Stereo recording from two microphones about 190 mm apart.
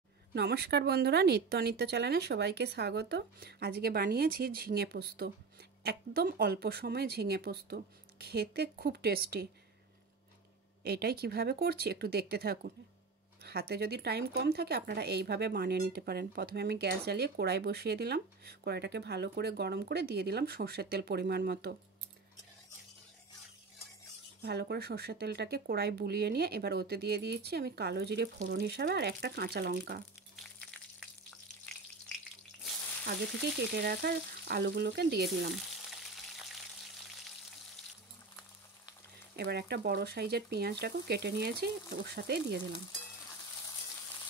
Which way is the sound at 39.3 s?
60° right (ahead or behind).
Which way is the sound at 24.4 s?
60° right (ahead or behind).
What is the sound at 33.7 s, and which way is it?
Speech, 60° right (ahead or behind).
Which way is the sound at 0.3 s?
60° right (ahead or behind).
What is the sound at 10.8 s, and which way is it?
Speech, 55° right (ahead or behind).